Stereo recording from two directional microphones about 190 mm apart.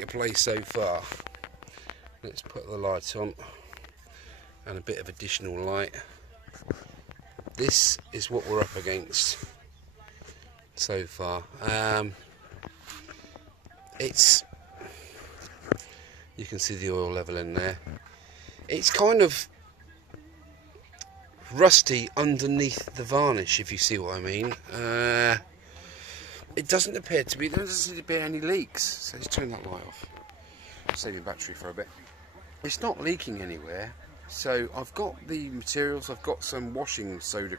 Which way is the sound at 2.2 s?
25° right (ahead or behind).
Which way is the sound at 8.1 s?
20° right (ahead or behind).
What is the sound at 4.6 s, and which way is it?
Speech, 40° right (ahead or behind).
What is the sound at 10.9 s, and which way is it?
Speech, 30° right (ahead or behind).